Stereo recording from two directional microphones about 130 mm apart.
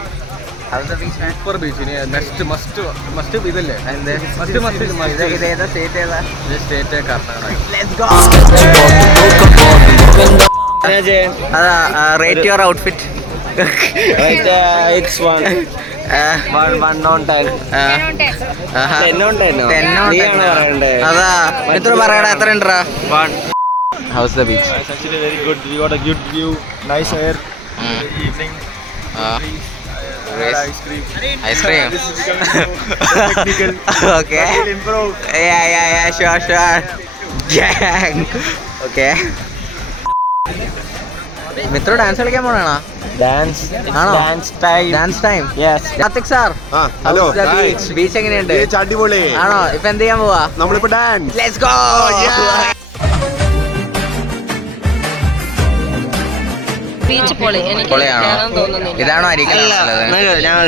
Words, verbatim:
Super ബീച്ചിന് next must must ഇതല്ലേ must must ഇതേതാ state ഏതാ state Karnataka. Rate your outfit. It's one. Uh, one one on ten. Uh, uh, ten on ten. Ten on ten. Ada. Etra parayada etra indra? One. How's the beach? It's actually very good. We got a good view. Nice air. Mm. Evening. Uh, uh, ice cream. Ice cream. This is becoming so technical. Okay. We'll improve. Yeah, yeah, yeah. Sure, sure. Gang. Okay. Mitro dance കളിക്കാൻ പോണാണോ? Dance. Dance time. Dance time. Yes. Karthik sir. Ah, hello. Beach. Beach എങ്ങനെയുണ്ട്? Beach അടിപൊളി. ആണോ? ഇപ്പോ എന്ത് ചെയ്യാൻ പോവാ? നമ്മളിപ്പോ dance. Let's go. Beach പൊളി. എനിക്ക് കേറാൻ തോന്നുന്നില്ല. ഇതാണോ അരിക്കലുള്ളത്?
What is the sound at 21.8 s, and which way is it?
Speech, 20° right (ahead or behind).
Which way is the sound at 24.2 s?
45° left (ahead or behind).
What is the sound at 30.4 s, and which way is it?
Speech, centre (ahead or behind).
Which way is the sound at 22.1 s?
5° left (ahead or behind).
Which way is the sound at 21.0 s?
Centre (ahead or behind).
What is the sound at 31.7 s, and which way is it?
Speech, 5° right (ahead or behind).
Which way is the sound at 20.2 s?
45° right (ahead or behind).